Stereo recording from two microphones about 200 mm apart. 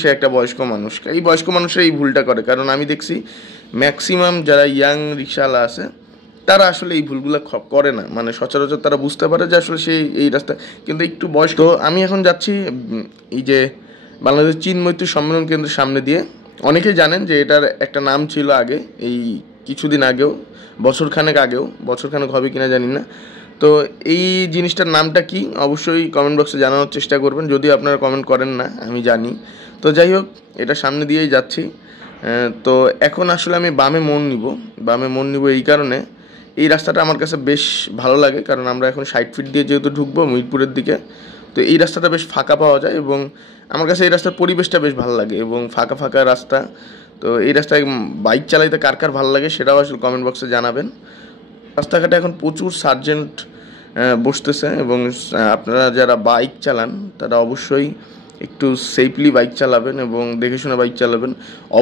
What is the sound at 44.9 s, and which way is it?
Speech, 35° left (ahead or behind).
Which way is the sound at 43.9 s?
35° left (ahead or behind).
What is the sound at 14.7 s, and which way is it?
A man's voice, 15° left (ahead or behind).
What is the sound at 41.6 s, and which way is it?
Speech, 20° left (ahead or behind).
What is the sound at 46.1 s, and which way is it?
Speech, 30° left (ahead or behind).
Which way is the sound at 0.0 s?
15° left (ahead or behind).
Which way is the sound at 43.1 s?
20° left (ahead or behind).